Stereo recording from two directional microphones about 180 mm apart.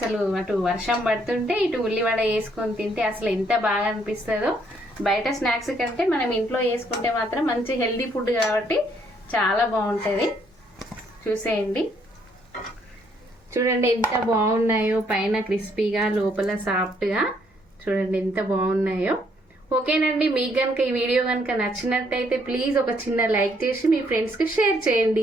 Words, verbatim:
అసలు అటు వర్షం పడుతుంటే ఇటు ఉల్లివడ వేసుకొని తింటే అసలు ఎంత బాగా అనిపిస్తుందో. బయట స్నాక్స్ కంటే మనం ఇంట్లో వేసుకుంటే మాత్రం మంచి హెల్దీ ఫుడ్ కాబట్టి చాలా బాగుంటుంది. చూసేయండి, చూడండి ఎంత బాగున్నాయో, పైన క్రిస్పీగా లోపల సాఫ్ట్గా. చూడండి ఎంత బాగున్నాయో. ఓకేనండి, మీకు కనుక ఈ వీడియో కనుక నచ్చినట్టయితే ప్లీజ్ ఒక చిన్న లైక్ చేసి మీ ఫ్రెండ్స్కి షేర్ చేయండి.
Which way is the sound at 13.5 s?
15° right (ahead or behind).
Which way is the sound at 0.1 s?
Centre (ahead or behind).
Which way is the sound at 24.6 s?
10° right (ahead or behind).